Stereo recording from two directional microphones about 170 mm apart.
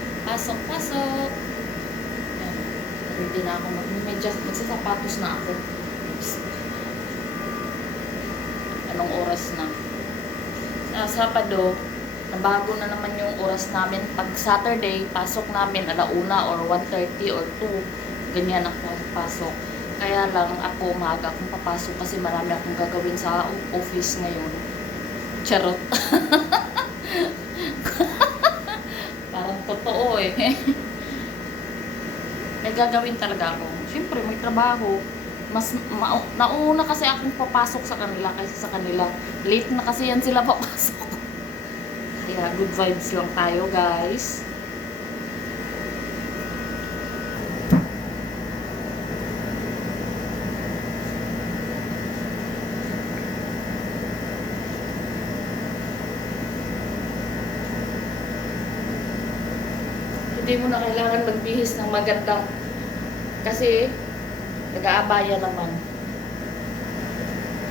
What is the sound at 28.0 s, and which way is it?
Laughter, 5° left (ahead or behind).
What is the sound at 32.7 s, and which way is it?
A woman's voice, 5° left (ahead or behind).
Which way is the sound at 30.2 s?
Centre (ahead or behind).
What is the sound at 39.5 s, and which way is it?
Speech, 15° left (ahead or behind).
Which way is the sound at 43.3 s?
15° left (ahead or behind).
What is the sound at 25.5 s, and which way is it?
Speech, centre (ahead or behind).